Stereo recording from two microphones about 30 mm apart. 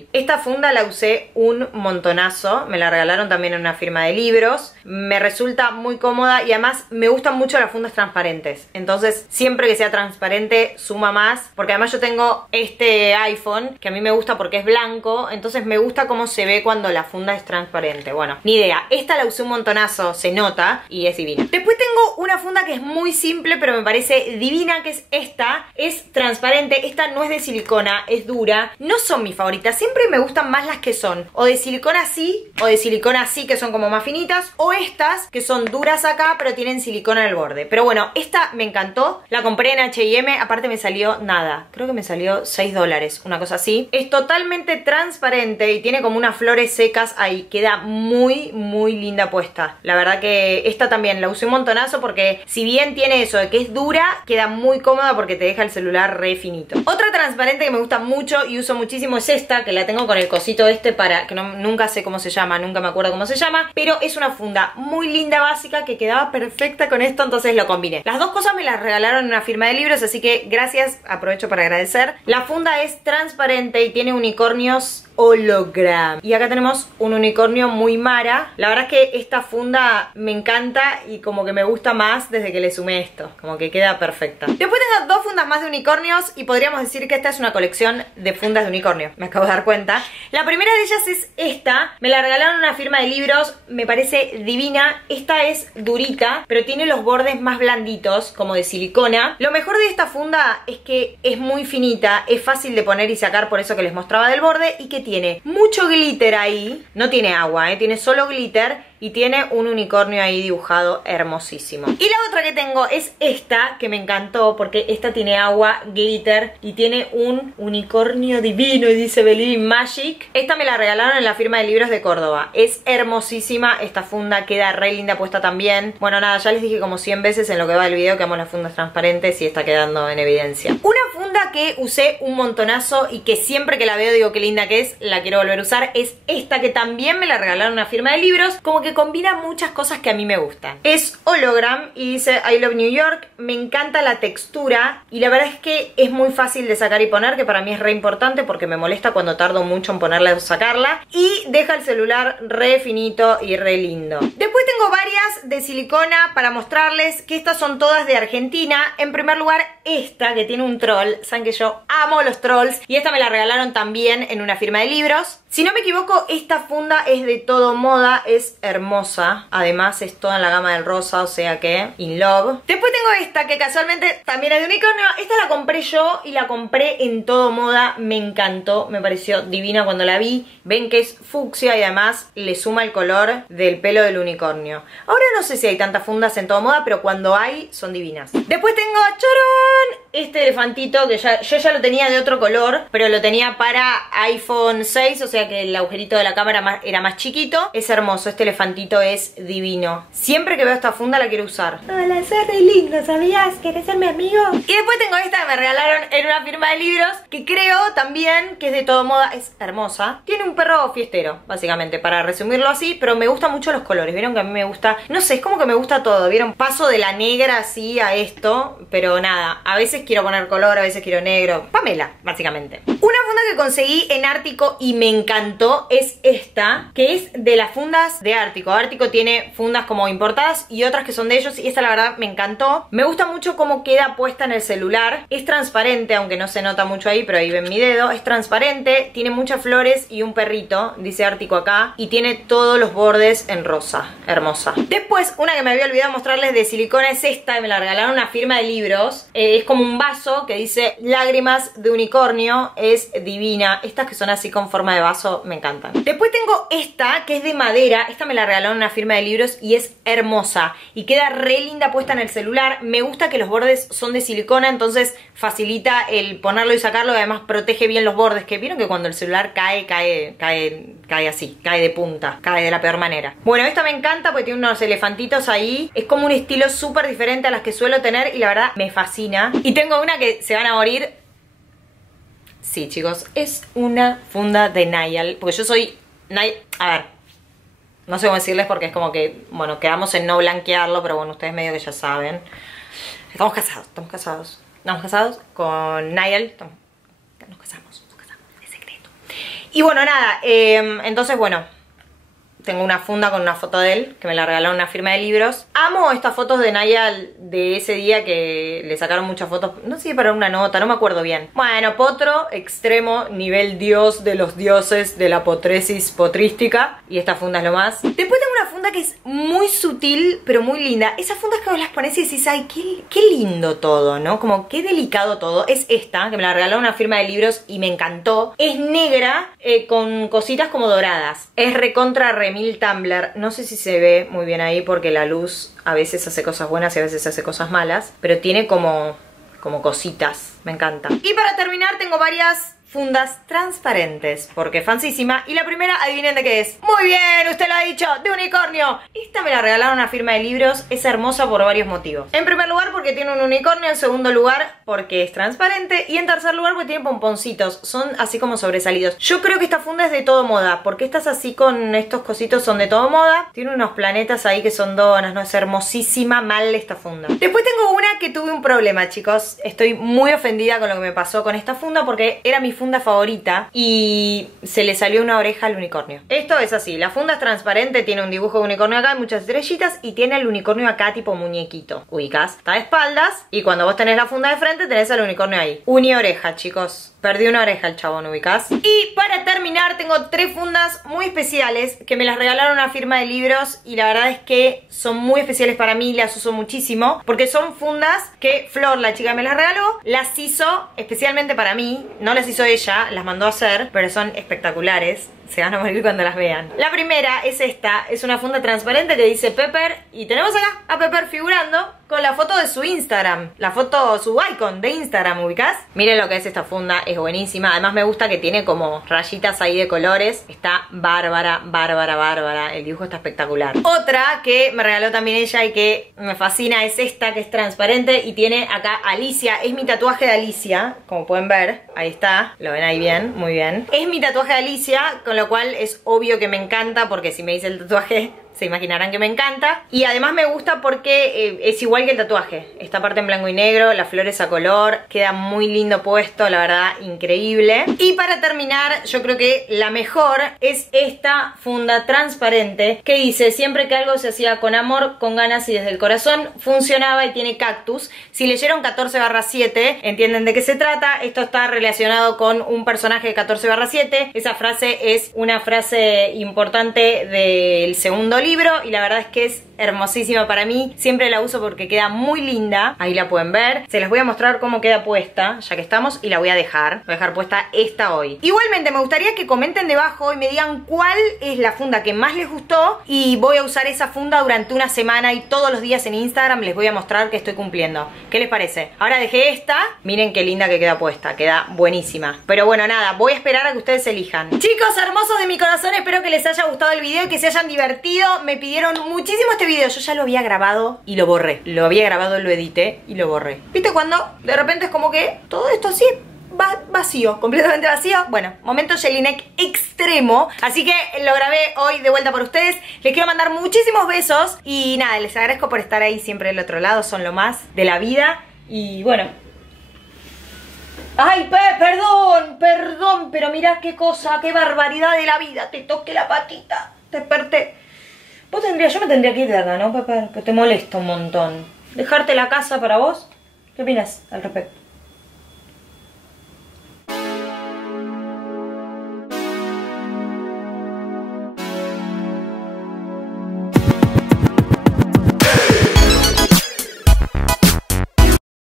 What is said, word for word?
Esta funda la usé un montonazo, me la regalaron también en una firma de libros. Me resulta muy cómoda y además me gustan mucho las fundas transparentes. Entonces siempre que sea transparente suma más, porque además yo tengo este iPhone que a mí me gusta porque es blanco, entonces me gusta cómo se ve cuando la funda es transparente. Bueno, ni idea, esta la usé un montonazo, se nota y es divina. Después tengo una funda que es muy simple pero me parece divina, que es esta. Es transparente, esta no es de silicona, es dura. No son mis favoritas, siempre me gustan más las que son o de silicona así, o de silicona así que son como más finitas, o estas que son duras acá pero tienen silicona en el borde. Pero bueno, esta me encantó, la compré en H y M, aparte me salió nada, creo que me salió seis dólares, una cosa así. Es totalmente transparente y tiene como unas flores secas ahí, queda muy muy linda puesta. La verdad que esta también la usé un montonazo porque si bien tiene eso de que es dura, queda muy cómoda porque te deja el celular re finito. Otra transparente que me gusta mucho y uso muchísimo es esta, que la tengo con el cosito este para, que no, nunca sé cómo se llama, nunca me acuerdo cómo se llama, pero es una funda muy linda básica que quedaba perfecta con esto, entonces lo combiné. Las dos cosas me las regalaron en una firma de libros, así que gracias, aprovecho para agradecer. La funda es transparente y tiene unicornios hologram. Y acá tenemos un unicornio muy Mara. La verdad es que esta funda me encanta y como que me gusta más desde que le sumé esto. Como que queda perfecta. Después tengo dos fundas más de unicornios y podríamos decir que esta es una colección de fundas de unicornio. Me acabo de dar cuenta. La primera de ellas es esta. Me la regalaron en una firma de libros. Me parece divina. Esta es durita, pero tiene los bordes más blanditos, como de silicona. Lo mejor de esta funda es que es muy finita, es fácil de poner y sacar, por eso que les mostraba del borde, y que tiene mucho glitter ahí. No tiene agua, ¿eh? Tiene solo glitter. Y tiene un unicornio ahí dibujado hermosísimo. Y la otra que tengo es esta, que me encantó porque esta tiene agua, glitter y tiene un unicornio divino y dice Believe in Magic. Esta me la regalaron en la firma de libros de Córdoba. Es hermosísima esta funda, queda re linda puesta también. Bueno, nada, ya les dije como cien veces en lo que va del video que amo las fundas transparentes y está quedando en evidencia. Una funda que usé un montonazo y que siempre que la veo digo qué linda que es, la quiero volver a usar, es esta que también me la regalaron en una firma de libros. Como que combina muchas cosas que a mí me gustan. Es hologram y dice I love New York. Me encanta la textura y la verdad es que es muy fácil de sacar y poner, que para mí es re importante porque me molesta cuando tardo mucho en ponerla o sacarla, y deja el celular re finito y re lindo. Después tengo varias de silicona para mostrarles, que estas son todas de Argentina. En primer lugar esta que tiene un troll. Saben que yo amo los trolls y esta me la regalaron también en una firma de libros. Si no me equivoco, esta funda es de Todo Moda, es hermosa. Además es toda en la gama del rosa, o sea que in love. Después tengo esta que casualmente también es de unicornio. Esta la compré yo y la compré en Todo Moda. Me encantó, me pareció divina cuando la vi. Ven que es fucsia y además le suma el color del pelo del unicornio. Ahora no sé si hay tantas fundas en Todo Moda, pero cuando hay son divinas. Después tengo ¡chorón! Este elefantito que ya, yo ya lo tenía de otro color, pero lo tenía para iPhone seis, o sea que el agujerito de la cámara más, era más chiquito. Es hermoso, este elefantito es divino. Siempre que veo esta funda la quiero usar. Hola, soy re lindo, ¿sabías? ¿Querés ser mi amigo? Y después tengo esta que me regalaron en una firma de libros, que creo también que es de Todo Moda. Es hermosa. Tiene un perro fiestero, básicamente, para resumirlo así, pero me gustan mucho los colores. Vieron que a mí me gusta, no sé, es como que me gusta todo. Vieron, paso de la negra así a esto, pero nada, a veces quiero poner color, a veces quiero negro. Pamela, básicamente. Una funda que conseguí en Ártico y me encantó es esta, que es de las fundas de Ártico. Ártico tiene fundas como importadas y otras que son de ellos, y esta la verdad me encantó. Me gusta mucho cómo queda puesta en el celular. Es transparente, aunque no se nota mucho ahí, pero ahí ven mi dedo. Es transparente, tiene muchas flores y un perrito, dice Ártico acá, y tiene todos los bordes en rosa. Hermosa. Después, una que me había olvidado mostrarles de silicona es esta, que me la regalaron una firma de libros. Eh, es como un vaso que dice lágrimas de unicornio. Es divina. Estas que son así con forma de vaso me encantan. Después tengo esta que es de madera. Esta me la regalaron en una firma de libros y es hermosa y queda re linda puesta en el celular. Me gusta que los bordes son de silicona, entonces facilita el ponerlo y sacarlo, y además protege bien los bordes, que vieron que cuando el celular cae, cae, cae, cae así, cae de punta, cae de la peor manera. Bueno, esta me encanta porque tiene unos elefantitos ahí. Es como un estilo súper diferente a las que suelo tener y la verdad me fascina. Y tengo una que se van a morir. Sí, chicos, es una funda de Niall, porque yo soy... A ver, no sé cómo decirles porque es como que, bueno, quedamos en no blanquearlo, pero bueno, ustedes medio que ya saben. Estamos casados, estamos casados. Estamos casados con Niall, estamos, nos casamos, nos casamos, es secreto. Y bueno, nada, eh, entonces, bueno, tengo una funda con una foto de él, que me la regaló en una firma de libros. Amo estas fotos de Niall de ese día que le sacaron muchas fotos, no sé si para una nota, no me acuerdo bien. Bueno, potro, extremo, nivel dios de los dioses de la potresis potrística. Y esta funda es lo más. Después tengo una funda que es muy sutil, pero muy linda. Esas fundas que vos las pones y decís, ay, qué, qué lindo todo, ¿no? Como qué delicado todo. Es esta, que me la regaló en una firma de libros y me encantó. Es negra, eh, con cositas como doradas. Es recontra remil Tumblr. No sé si se ve muy bien ahí porque la luz a veces hace cosas buenas y a veces hace cosas malas. Pero tiene como, como cositas. Me encanta. Y para terminar tengo varias fundas transparentes porque fancísima. Y la primera, adivinen de qué es. Muy bien, usted lo ha dicho, de unicornio. Esta me la regalaron en una firma de libros. Es hermosa por varios motivos. En primer lugar porque tiene un unicornio. En segundo lugar porque es transparente. Y en tercer lugar porque tiene pomponcitos. Son así como sobresalidos. Yo creo que esta funda es de todo moda, porque estas así con estos cositos son de todo moda. Tiene unos planetas ahí que son donas, ¿no? Es hermosísima, mal esta funda. Después tengo una que tuve un problema, chicos. Estoy muy ofendida con lo que me pasó con esta funda porque era mi funda favorita y se le salió una oreja al unicornio. Esto es así, la funda es transparente, tiene un dibujo de unicornio acá, muchas estrellitas y tiene el unicornio acá tipo muñequito. Ubicás, está de espaldas y cuando vos tenés la funda de frente tenés el unicornio ahí. Uni oreja, chicos. Perdí una oreja el chabón, ubicás. Y para terminar tengo tres fundas muy especiales que me las regalaron una firma de libros y la verdad es que son muy especiales para mí, las uso muchísimo porque son fundas que Flor, la chica que me las regaló, las hizo especialmente para mí. No las hizo ella, las mandó a hacer, pero son espectaculares. Se van a morir cuando las vean. La primera es esta, es una funda transparente que dice Pepper y tenemos acá a Pepper figurando con la foto de su Instagram, la foto, su icon de Instagram, ¿ubicás? Miren lo que es esta funda, es buenísima. Además me gusta que tiene como rayitas ahí de colores. Está bárbara, bárbara, bárbara. El dibujo está espectacular. Otra que me regaló también ella y que me fascina es esta, que es transparente y tiene acá Alicia. Es mi tatuaje de Alicia, como pueden ver. Ahí está, lo ven ahí bien, muy bien. Es mi tatuaje de Alicia, con lo cual es obvio que me encanta porque si me dice el tatuaje se imaginarán que me encanta. Y además me gusta porque eh, es igual que el tatuaje. Esta parte en blanco y negro, las flores a color. Queda muy lindo puesto, la verdad, increíble. Y para terminar, yo creo que la mejor es esta funda transparente que dice: siempre que algo se hacía con amor, con ganas y desde el corazón, funcionaba, y tiene cactus. Si leyeron catorce barra siete, entienden de qué se trata. Esto está relacionado con un personaje de catorce barra siete. Esa frase es una frase importante del segundo libro. libro y la verdad es que es hermosísima para mí. Siempre la uso porque queda muy linda. Ahí la pueden ver. Se les voy a mostrar cómo queda puesta, ya que estamos, y la voy a dejar. Voy a dejar puesta esta hoy. Igualmente me gustaría que comenten debajo y me digan cuál es la funda que más les gustó, y voy a usar esa funda durante una semana y todos los días en Instagram les voy a mostrar que estoy cumpliendo. ¿Qué les parece? Ahora dejé esta. Miren qué linda que queda puesta. Queda buenísima. Pero bueno, nada, voy a esperar a que ustedes elijan. Chicos hermosos de mi corazón, espero que les haya gustado el video y que se hayan divertido. Me pidieron muchísimo este video. Yo ya lo había grabado y lo borré. Lo había grabado, lo edité y lo borré. ¿Viste cuando de repente es como que todo esto así va vacío, completamente vacío? Bueno, momento Jelinek extremo. Así que lo grabé hoy de vuelta por ustedes. Les quiero mandar muchísimos besos y nada, les agradezco por estar ahí siempre del otro lado. Son lo más de la vida. Y bueno, ay, pe perdón, perdón, pero mirá qué cosa, qué barbaridad de la vida. Te toqué la patita, te desperté. Vos tendrías, yo me tendría que ir de acá, ¿no, Pepe? Que te molesta un montón. ¿Dejarte la casa para vos? ¿Qué opinas al respecto?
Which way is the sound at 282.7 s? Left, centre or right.
Left.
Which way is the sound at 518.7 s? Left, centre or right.
Left.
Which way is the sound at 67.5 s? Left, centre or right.
Centre.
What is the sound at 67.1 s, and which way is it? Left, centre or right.
Speech, left.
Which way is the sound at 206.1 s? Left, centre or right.
Centre.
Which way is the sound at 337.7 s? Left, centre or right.
Centre.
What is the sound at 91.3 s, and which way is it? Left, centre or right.
Speech, centre.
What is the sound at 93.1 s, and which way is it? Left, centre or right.
Speech, centre.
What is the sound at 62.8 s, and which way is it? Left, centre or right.
A woman's voice, centre.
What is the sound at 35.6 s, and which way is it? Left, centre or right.
Speech, left.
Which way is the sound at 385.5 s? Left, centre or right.
Left.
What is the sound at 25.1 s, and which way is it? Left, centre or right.
Speech, centre.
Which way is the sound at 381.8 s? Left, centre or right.
Centre.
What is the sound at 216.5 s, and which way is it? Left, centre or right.
A woman's voice, centre.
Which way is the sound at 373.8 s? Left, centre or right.
Centre.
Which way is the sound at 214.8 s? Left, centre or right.
Centre.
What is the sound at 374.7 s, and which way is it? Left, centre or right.
A woman's voice, centre.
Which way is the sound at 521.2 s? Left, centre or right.
Left.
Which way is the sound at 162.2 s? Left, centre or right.
Centre.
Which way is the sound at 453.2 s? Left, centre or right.
Centre.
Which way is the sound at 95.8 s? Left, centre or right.
Centre.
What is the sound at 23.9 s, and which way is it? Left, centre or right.
Speech, centre.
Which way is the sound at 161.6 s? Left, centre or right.
Centre.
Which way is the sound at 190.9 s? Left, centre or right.
Centre.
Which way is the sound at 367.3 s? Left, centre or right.
Centre.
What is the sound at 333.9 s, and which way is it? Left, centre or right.
A woman's voice, centre.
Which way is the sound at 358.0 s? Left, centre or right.
Centre.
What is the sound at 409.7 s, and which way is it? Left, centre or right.
Speech, centre.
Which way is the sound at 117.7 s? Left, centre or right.
Centre.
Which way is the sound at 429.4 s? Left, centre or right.
Centre.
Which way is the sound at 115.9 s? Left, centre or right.
Left.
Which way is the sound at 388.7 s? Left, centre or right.
Centre.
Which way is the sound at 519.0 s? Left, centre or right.
Centre.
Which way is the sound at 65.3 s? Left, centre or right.
Centre.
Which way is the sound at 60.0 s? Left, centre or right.
Left.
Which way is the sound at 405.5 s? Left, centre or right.
Centre.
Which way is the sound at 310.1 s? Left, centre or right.
Centre.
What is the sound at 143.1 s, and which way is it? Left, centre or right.
Speech, centre.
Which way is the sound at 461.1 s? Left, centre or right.
Centre.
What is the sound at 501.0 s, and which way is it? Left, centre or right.
A woman's voice, centre.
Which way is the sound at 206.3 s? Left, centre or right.
Centre.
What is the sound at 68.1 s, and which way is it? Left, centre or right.
Speech, left.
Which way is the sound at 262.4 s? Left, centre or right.
Centre.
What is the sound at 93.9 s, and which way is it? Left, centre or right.
Speech, centre.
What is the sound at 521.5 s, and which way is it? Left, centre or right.
A woman's voice, centre.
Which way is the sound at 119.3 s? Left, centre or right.
Centre.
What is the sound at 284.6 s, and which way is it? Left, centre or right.
Speech, centre.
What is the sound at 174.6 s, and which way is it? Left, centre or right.
A woman's voice, left.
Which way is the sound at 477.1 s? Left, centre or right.
Centre.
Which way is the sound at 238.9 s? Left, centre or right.
Centre.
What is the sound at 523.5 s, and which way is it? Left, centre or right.
Speech, left.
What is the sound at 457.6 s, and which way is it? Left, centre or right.
Speech, centre.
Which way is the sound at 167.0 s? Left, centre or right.
Centre.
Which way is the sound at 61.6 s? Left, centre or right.
Centre.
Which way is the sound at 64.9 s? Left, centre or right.
Left.